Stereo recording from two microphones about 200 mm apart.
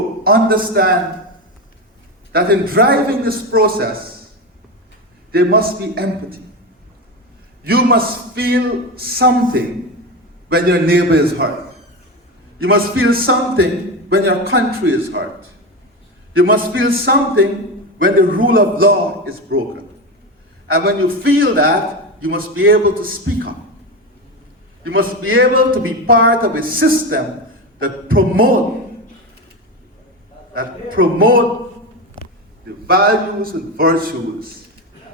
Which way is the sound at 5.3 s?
50° right (ahead or behind).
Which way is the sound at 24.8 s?
45° right (ahead or behind).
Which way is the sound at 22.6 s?
50° right (ahead or behind).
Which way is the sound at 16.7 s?
55° right (ahead or behind).